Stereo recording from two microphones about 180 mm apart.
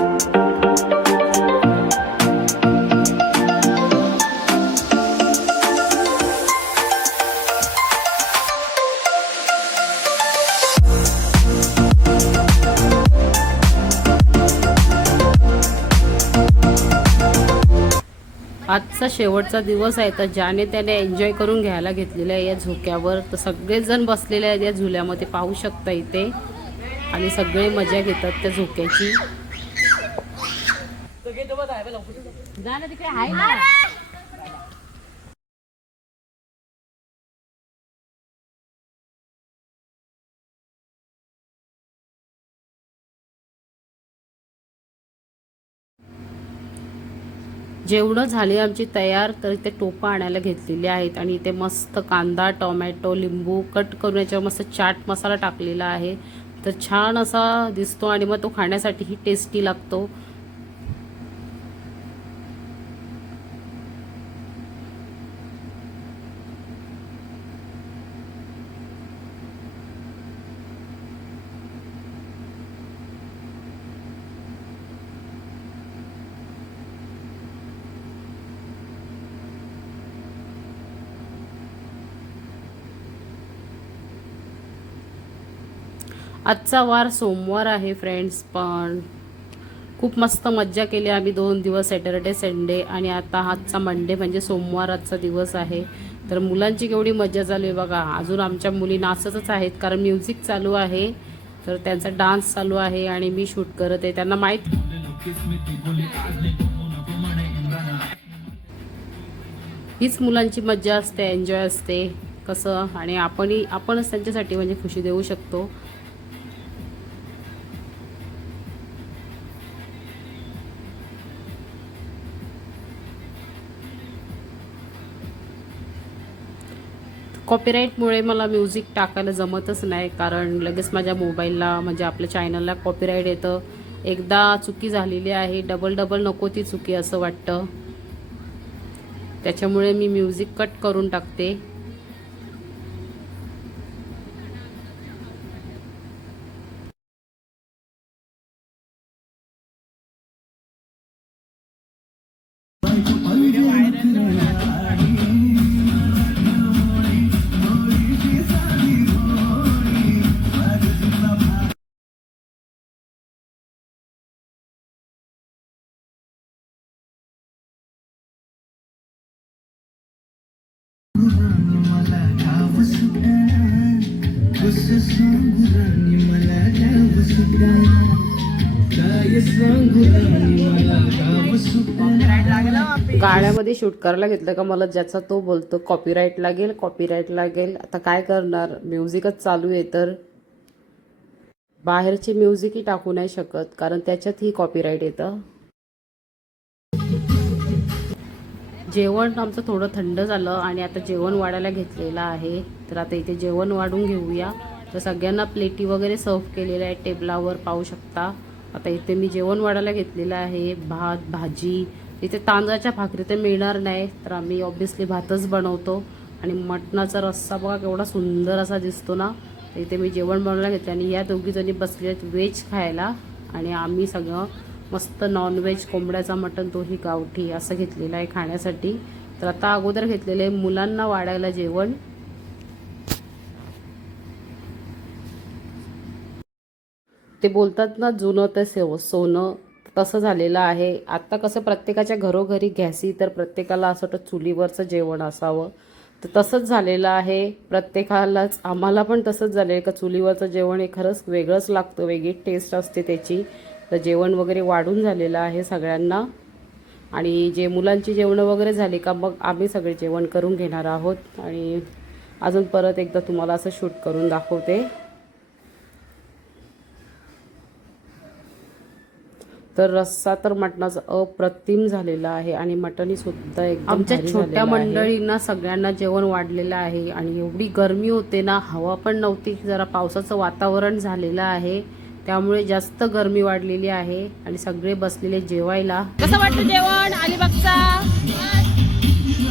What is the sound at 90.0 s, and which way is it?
A woman's voice, 10° right (ahead or behind).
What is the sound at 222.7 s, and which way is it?
A woman's voice, 15° right (ahead or behind).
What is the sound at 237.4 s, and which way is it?
A woman's voice, 10° right (ahead or behind).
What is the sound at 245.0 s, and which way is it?
A woman's voice, 10° right (ahead or behind).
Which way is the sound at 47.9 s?
10° right (ahead or behind).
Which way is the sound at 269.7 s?
15° right (ahead or behind).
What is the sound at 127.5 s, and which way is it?
A woman's voice, 10° right (ahead or behind).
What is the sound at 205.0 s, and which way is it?
A woman's voice, 10° right (ahead or behind).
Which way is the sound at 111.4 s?
10° right (ahead or behind).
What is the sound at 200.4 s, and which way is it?
A woman's voice, 10° right (ahead or behind).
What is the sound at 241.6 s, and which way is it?
A woman's voice, 25° right (ahead or behind).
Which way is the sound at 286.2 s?
10° left (ahead or behind).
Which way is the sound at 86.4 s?
10° right (ahead or behind).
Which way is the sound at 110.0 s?
10° right (ahead or behind).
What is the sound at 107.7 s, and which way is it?
Music, 30° left (ahead or behind).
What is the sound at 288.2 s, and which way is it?
Music, 35° right (ahead or behind).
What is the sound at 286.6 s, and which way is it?
Music, 10° left (ahead or behind).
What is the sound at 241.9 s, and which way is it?
A woman's voice, 15° right (ahead or behind).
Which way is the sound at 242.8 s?
10° right (ahead or behind).